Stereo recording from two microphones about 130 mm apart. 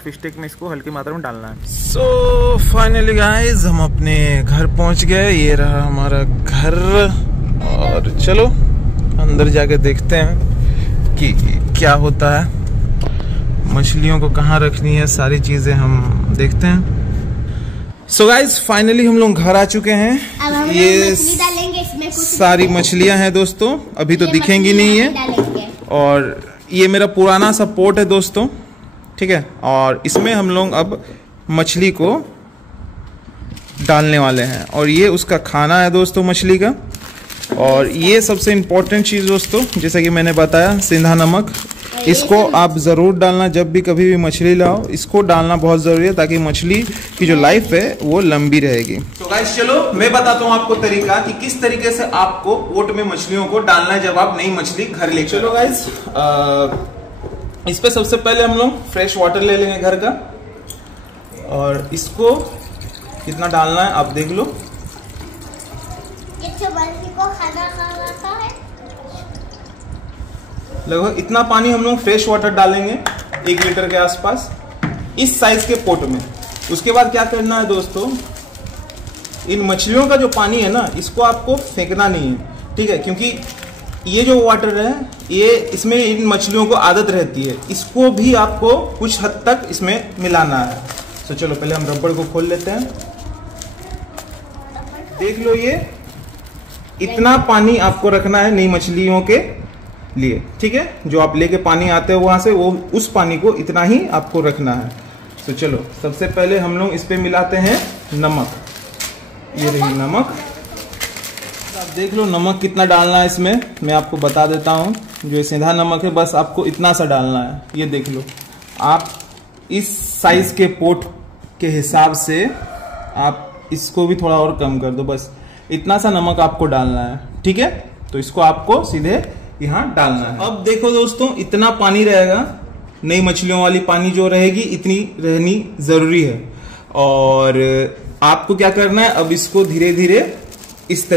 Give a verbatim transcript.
Fish stick में इसको हल्की मात्रा में डालना है। सो फाइनली गाइस हम अपने घर पहुंच गए। ये रहा हमारा घर और चलो अंदर जाके देखते हैं कि क्या होता है, मछलियों को कहाँ रखनी है, सारी चीजें हम देखते हैं। सो गाइस फाइनली हम लोग घर आ चुके हैं। अब हम ये मछली डालेंगे, इसमें कुछ सारी मछलियां हैं दोस्तों, अभी तो दिखेंगी नहीं है। और ये मेरा पुराना सा पोट है दोस्तों, ठीक है। और इसमें हम लोग अब मछली को डालने वाले हैं और ये उसका खाना है दोस्तों मछली का। और ये सबसे इम्पोर्टेंट चीज़ दोस्तों, जैसा कि मैंने बताया, सिंधा नमक, इसको आप ज़रूर डालना जब भी कभी भी मछली लाओ, इसको डालना बहुत ज़रूरी है ताकि मछली की जो लाइफ है वो लंबी रहेगी। तो गाइस चलो मैं बताता हूँ आपको तरीका कि किस तरीके से आपको पोट में मछलियों को डालना है जब आप नई मछली घर ले। चलो गाइस इस पे सबसे पहले हम लोग फ्रेश वाटर ले लेंगे घर का और इसको कितना डालना है आप देख लो। को खाना खाता है लगभग इतना पानी हम लोग फ्रेश वाटर डालेंगे, एक लीटर के आसपास इस साइज के पोट में। उसके बाद क्या करना है दोस्तों, इन मछलियों का जो पानी है ना इसको आपको फेंकना नहीं है, ठीक है, क्योंकि ये जो वाटर है ये इसमें इन मछलियों को आदत रहती है, इसको भी आपको कुछ हद तक इसमें मिलाना है। तो चलो पहले हम रबड़ को खोल लेते हैं। देख लो ये इतना पानी आपको रखना है नई मछलियों के लिए, ठीक है। जो आप लेके पानी आते हो वहां से, वो उस पानी को इतना ही आपको रखना है। तो चलो सबसे पहले हम लोग इस पे मिलाते हैं नमक। ये रही नमक, आप देख लो नमक कितना डालना है इसमें, मैं आपको बता देता हूँ। जो सीधा नमक है बस आपको इतना सा डालना है। ये देख लो आप इस साइज के पोट के हिसाब से आप इसको भी थोड़ा और कम कर दो, बस इतना सा नमक आपको डालना है, ठीक है। तो इसको आपको सीधे यहाँ डालना है। अब देखो दोस्तों इतना पानी रहेगा, नई मछलियों वाली पानी जो रहेगी इतनी रहनी जरूरी है। और आपको क्या करना है, अब इसको धीरे धीरे इस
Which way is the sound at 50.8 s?
5° left (ahead or behind).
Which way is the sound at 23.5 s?
5° left (ahead or behind).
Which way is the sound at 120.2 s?
60° right (ahead or behind).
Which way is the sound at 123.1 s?
80° right.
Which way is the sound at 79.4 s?
40° right (ahead or behind).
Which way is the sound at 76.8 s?
35° right (ahead or behind).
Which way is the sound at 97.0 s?
65° right (ahead or behind).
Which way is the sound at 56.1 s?
45° right (ahead or behind).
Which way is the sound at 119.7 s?
40° right (ahead or behind).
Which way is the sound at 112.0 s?
50° right (ahead or behind).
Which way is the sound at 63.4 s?
25° right (ahead or behind).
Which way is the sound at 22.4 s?
5° left (ahead or behind).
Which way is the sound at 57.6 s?
35° right (ahead or behind).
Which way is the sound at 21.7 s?
50° right (ahead or behind).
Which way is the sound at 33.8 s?
Centre (ahead or behind).